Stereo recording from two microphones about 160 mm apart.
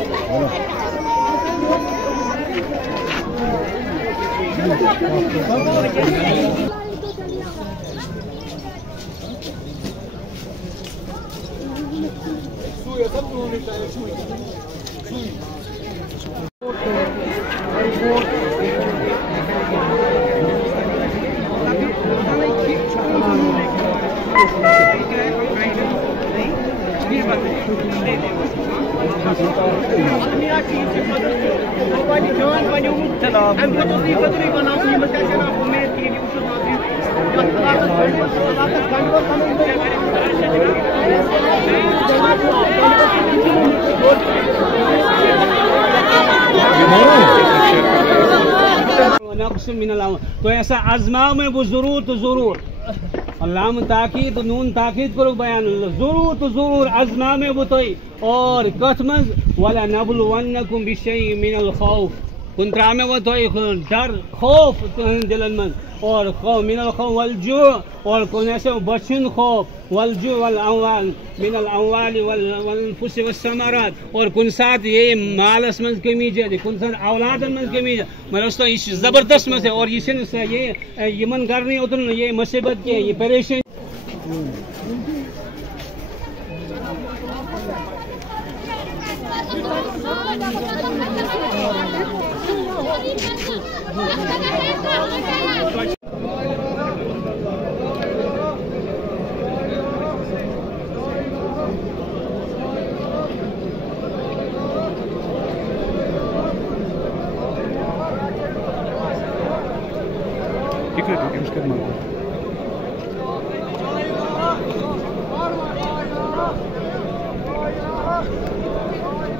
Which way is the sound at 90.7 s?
25° right (ahead or behind).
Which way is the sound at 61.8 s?
90° right.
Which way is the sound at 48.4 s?
30° right (ahead or behind).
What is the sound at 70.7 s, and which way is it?
A man's voice, 45° right (ahead or behind).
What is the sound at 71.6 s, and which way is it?
A man's voice, 55° right (ahead or behind).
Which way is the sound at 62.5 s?
70° right (ahead or behind).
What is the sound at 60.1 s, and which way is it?
Speech, 60° right (ahead or behind).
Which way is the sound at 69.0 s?
50° right (ahead or behind).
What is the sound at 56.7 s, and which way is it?
A man's voice, 50° right (ahead or behind).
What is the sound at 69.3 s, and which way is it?
A man's voice, 30° right (ahead or behind).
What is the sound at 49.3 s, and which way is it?
A man's voice, 35° right (ahead or behind).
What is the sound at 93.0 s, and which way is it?
Chatter, 30° right (ahead or behind).